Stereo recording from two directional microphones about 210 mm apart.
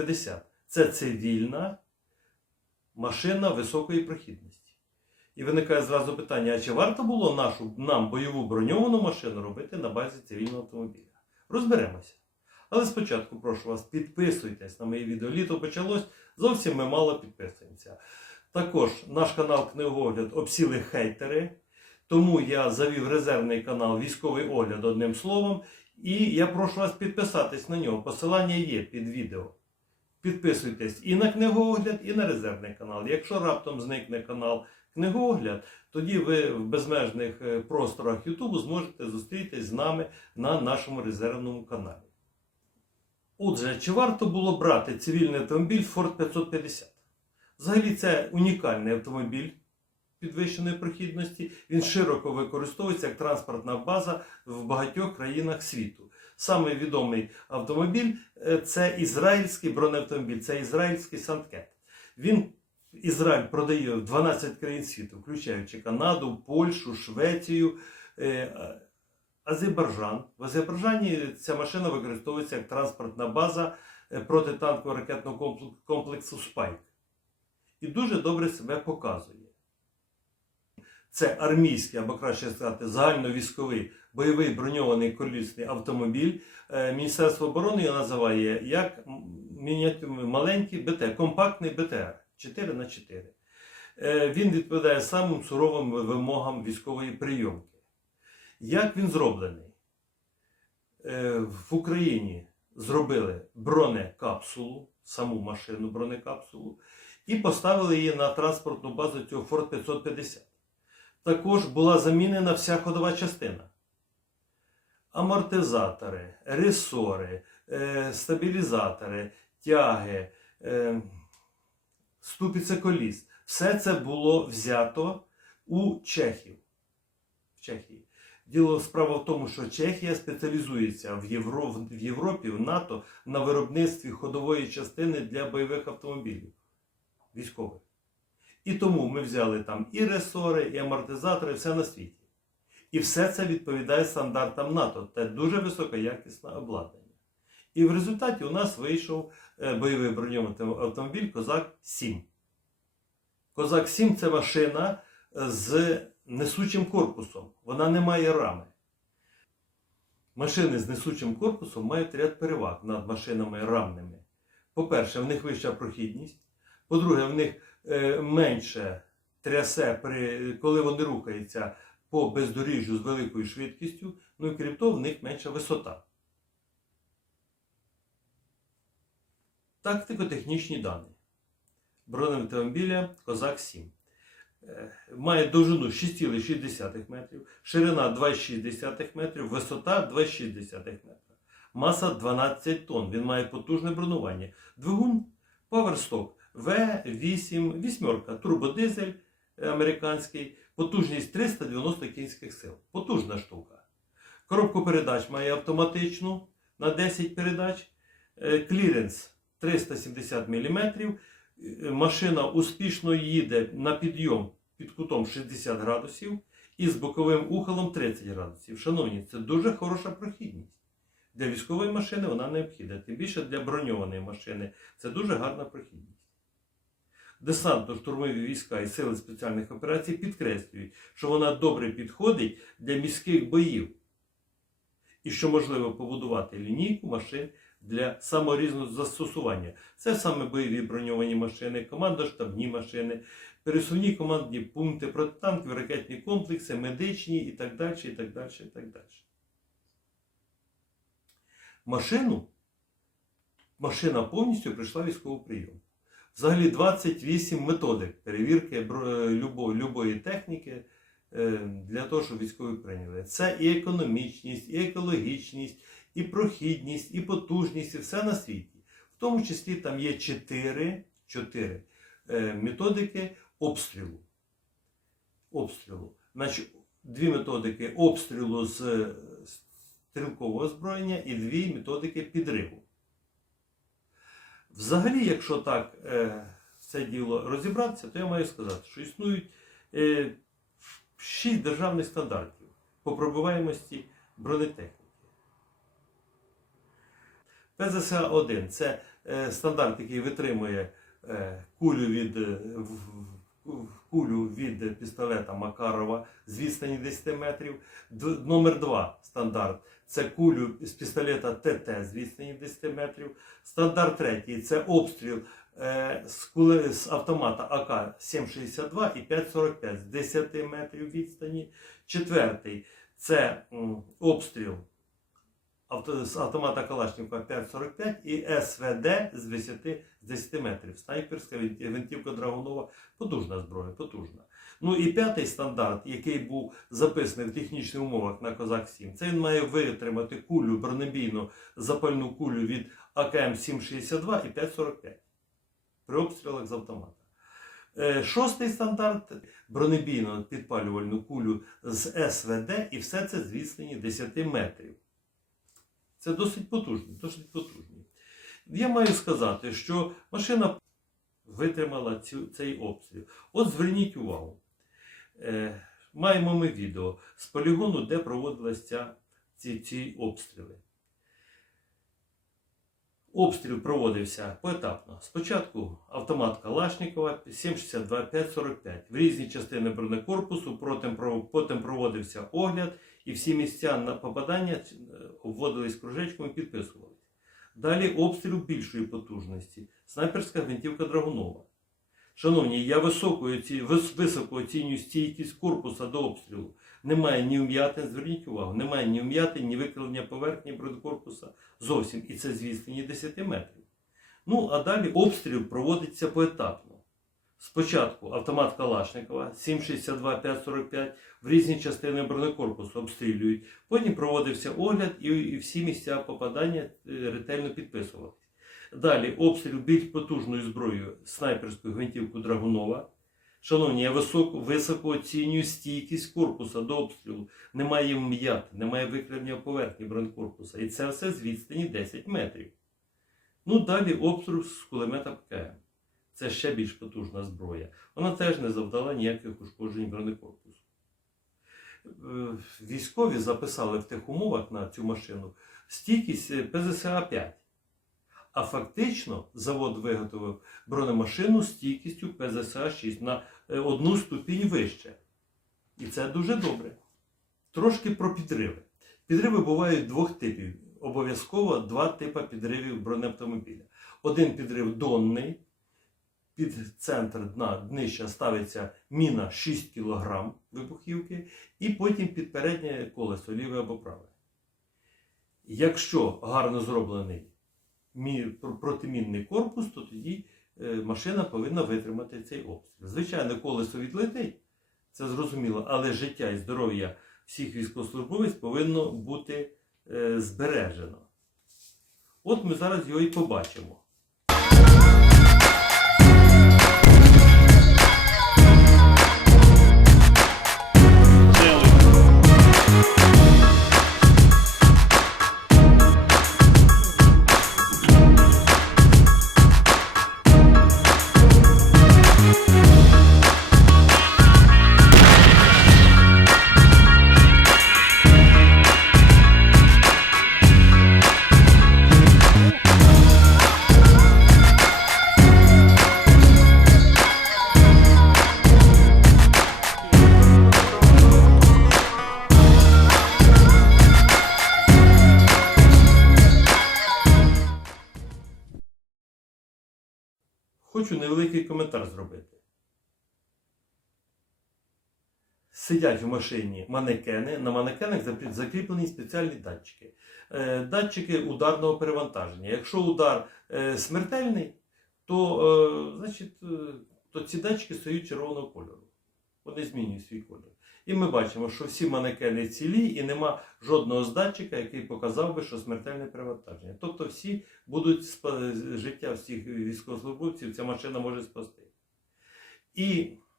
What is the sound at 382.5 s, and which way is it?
Speech, 15° left (ahead or behind).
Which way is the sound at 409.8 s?
Centre (ahead or behind).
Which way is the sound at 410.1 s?
10° left (ahead or behind).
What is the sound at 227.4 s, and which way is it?
Speech, 10° left (ahead or behind).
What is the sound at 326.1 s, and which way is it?
Speech, 10° left (ahead or behind).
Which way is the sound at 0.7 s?
10° left (ahead or behind).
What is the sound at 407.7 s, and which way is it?
Speech, 10° left (ahead or behind).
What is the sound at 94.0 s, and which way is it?
Speech, 10° left (ahead or behind).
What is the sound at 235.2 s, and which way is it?
Speech, 10° left (ahead or behind).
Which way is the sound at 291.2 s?
10° left (ahead or behind).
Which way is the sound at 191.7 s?
10° left (ahead or behind).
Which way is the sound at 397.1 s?
10° left (ahead or behind).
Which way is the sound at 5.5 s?
10° left (ahead or behind).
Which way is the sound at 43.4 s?
10° left (ahead or behind).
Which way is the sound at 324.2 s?
10° left (ahead or behind).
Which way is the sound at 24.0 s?
10° left (ahead or behind).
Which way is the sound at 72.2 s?
10° left (ahead or behind).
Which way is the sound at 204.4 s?
10° left (ahead or behind).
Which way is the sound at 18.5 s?
10° left (ahead or behind).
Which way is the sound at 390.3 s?
15° left (ahead or behind).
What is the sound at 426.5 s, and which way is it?
Speech, 15° left (ahead or behind).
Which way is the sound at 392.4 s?
15° left (ahead or behind).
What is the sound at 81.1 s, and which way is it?
Speech, 10° left (ahead or behind).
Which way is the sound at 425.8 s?
Centre (ahead or behind).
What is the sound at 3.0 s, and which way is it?
Speech, 10° left (ahead or behind).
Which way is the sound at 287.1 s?
15° left (ahead or behind).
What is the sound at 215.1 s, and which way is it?
Speech, 10° left (ahead or behind).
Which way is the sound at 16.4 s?
10° left (ahead or behind).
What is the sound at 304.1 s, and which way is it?
Speech, 10° left (ahead or behind).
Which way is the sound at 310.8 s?
15° left (ahead or behind).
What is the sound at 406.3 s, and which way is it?
Speech, 10° left (ahead or behind).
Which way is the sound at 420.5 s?
10° left (ahead or behind).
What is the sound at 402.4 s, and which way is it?
Speech, 15° left (ahead or behind).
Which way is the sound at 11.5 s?
10° left (ahead or behind).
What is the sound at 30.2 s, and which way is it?
A man's voice, 10° left (ahead or behind).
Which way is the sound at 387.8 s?
15° left (ahead or behind).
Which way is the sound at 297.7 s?
10° left (ahead or behind).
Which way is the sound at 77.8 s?
10° left (ahead or behind).